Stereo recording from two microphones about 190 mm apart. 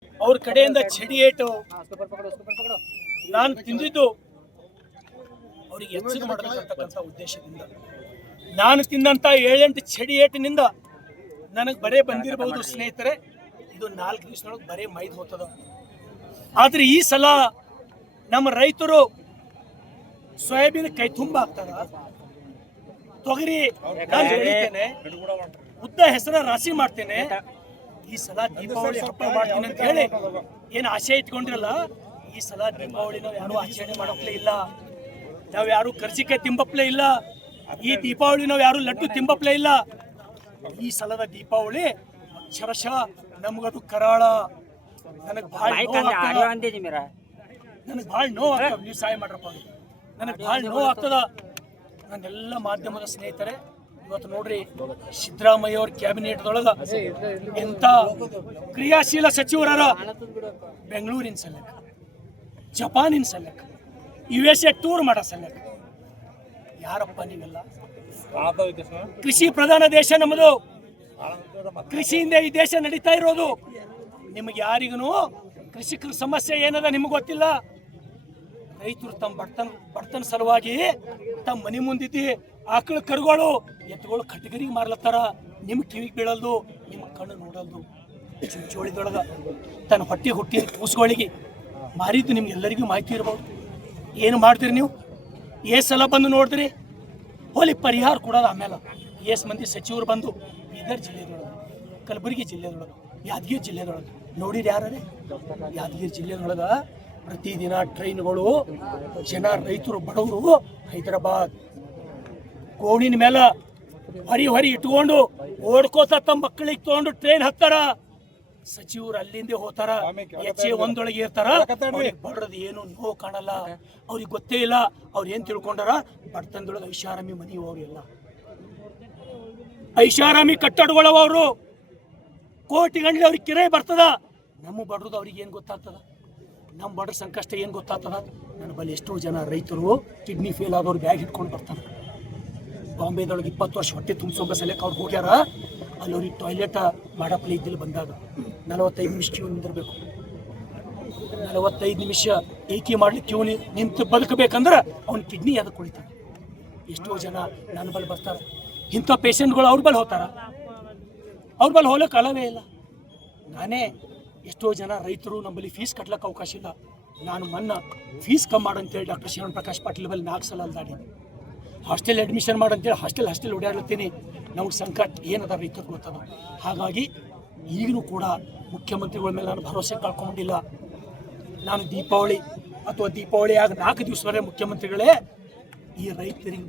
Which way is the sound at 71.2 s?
35° right (ahead or behind).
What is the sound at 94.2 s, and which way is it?
A man's voice, centre (ahead or behind).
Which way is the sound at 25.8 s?
Centre (ahead or behind).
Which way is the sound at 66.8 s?
Centre (ahead or behind).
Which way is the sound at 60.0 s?
15° right (ahead or behind).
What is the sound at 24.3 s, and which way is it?
A man's voice, 15° left (ahead or behind).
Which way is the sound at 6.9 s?
Centre (ahead or behind).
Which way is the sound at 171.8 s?
5° right (ahead or behind).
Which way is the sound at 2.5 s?
70° right (ahead or behind).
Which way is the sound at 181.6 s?
Centre (ahead or behind).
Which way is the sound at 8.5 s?
5° right (ahead or behind).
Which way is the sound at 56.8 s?
25° right (ahead or behind).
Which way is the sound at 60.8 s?
Centre (ahead or behind).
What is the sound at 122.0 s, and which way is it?
A man's voice, centre (ahead or behind).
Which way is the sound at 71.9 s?
Centre (ahead or behind).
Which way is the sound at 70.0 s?
Centre (ahead or behind).